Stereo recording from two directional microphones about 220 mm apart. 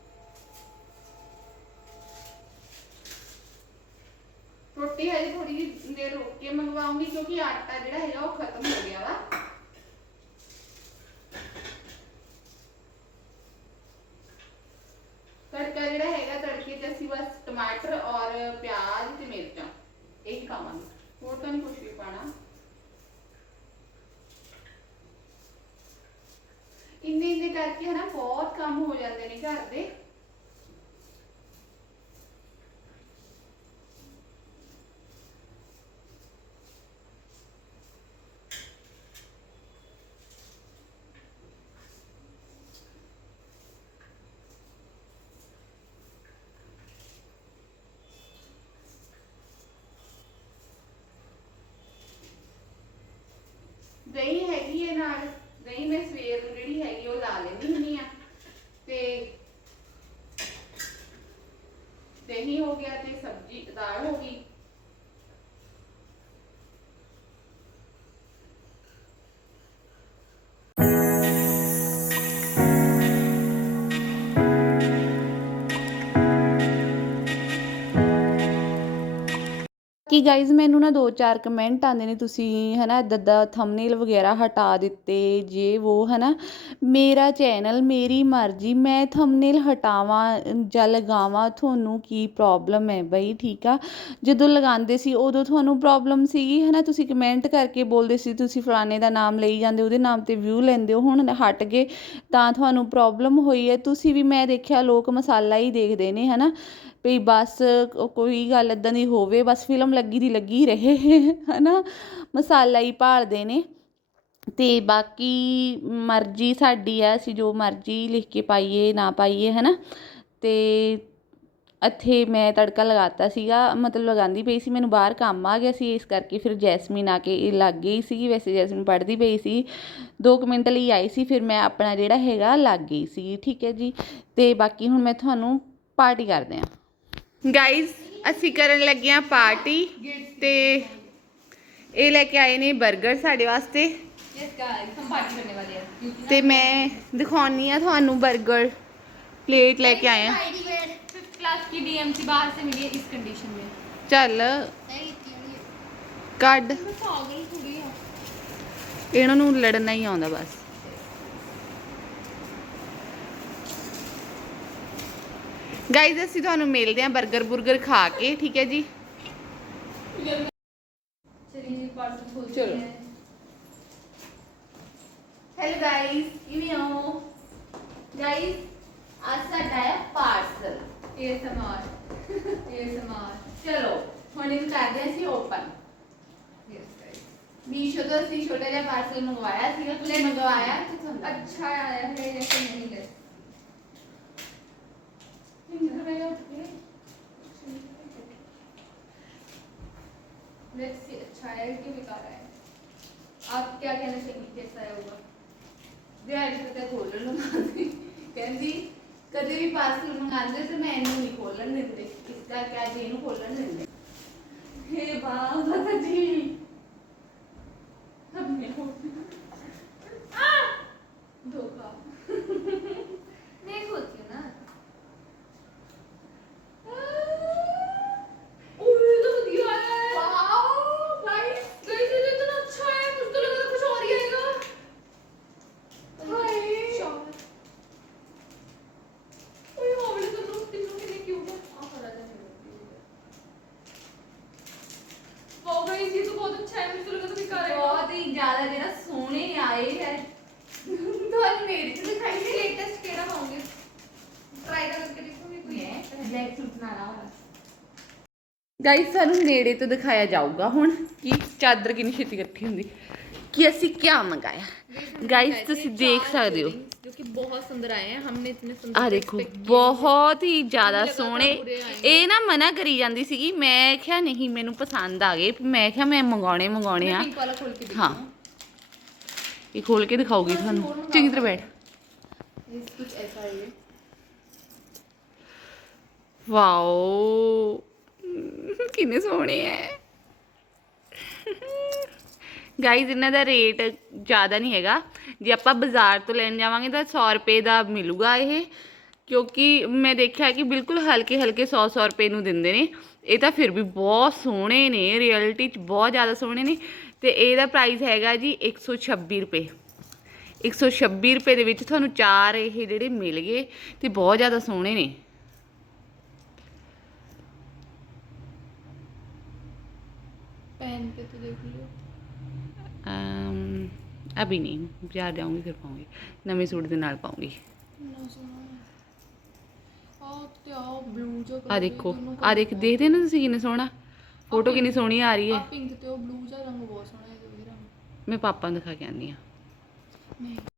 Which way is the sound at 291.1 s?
Centre (ahead or behind).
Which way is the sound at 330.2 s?
25° right (ahead or behind).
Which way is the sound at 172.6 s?
15° left (ahead or behind).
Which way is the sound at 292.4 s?
5° right (ahead or behind).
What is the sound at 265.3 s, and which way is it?
A woman's voice, 10° right (ahead or behind).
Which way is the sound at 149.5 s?
25° right (ahead or behind).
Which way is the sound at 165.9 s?
Centre (ahead or behind).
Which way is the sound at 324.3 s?
5° right (ahead or behind).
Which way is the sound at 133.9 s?
25° left (ahead or behind).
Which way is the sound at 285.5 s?
Centre (ahead or behind).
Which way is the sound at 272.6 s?
Centre (ahead or behind).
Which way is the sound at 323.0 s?
5° right (ahead or behind).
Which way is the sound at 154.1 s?
Centre (ahead or behind).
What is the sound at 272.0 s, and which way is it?
A woman's voice, centre (ahead or behind).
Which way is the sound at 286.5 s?
Centre (ahead or behind).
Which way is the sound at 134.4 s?
Centre (ahead or behind).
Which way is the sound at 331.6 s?
5° right (ahead or behind).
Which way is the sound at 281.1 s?
15° right (ahead or behind).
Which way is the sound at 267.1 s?
45° right (ahead or behind).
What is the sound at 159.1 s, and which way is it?
A woman's voice, 5° left (ahead or behind).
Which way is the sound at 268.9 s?
Centre (ahead or behind).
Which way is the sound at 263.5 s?
15° right (ahead or behind).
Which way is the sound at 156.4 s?
5° left (ahead or behind).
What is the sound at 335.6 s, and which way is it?
A woman's voice, 20° right (ahead or behind).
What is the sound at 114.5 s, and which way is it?
A woman's voice, centre (ahead or behind).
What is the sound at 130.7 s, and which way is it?
A woman's voice, centre (ahead or behind).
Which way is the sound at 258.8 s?
15° right (ahead or behind).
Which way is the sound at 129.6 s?
20° left (ahead or behind).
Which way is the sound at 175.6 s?
10° left (ahead or behind).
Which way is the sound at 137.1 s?
Centre (ahead or behind).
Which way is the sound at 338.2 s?
5° right (ahead or behind).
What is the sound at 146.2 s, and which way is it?
A woman's voice, 15° right (ahead or behind).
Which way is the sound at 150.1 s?
5° right (ahead or behind).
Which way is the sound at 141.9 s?
10° right (ahead or behind).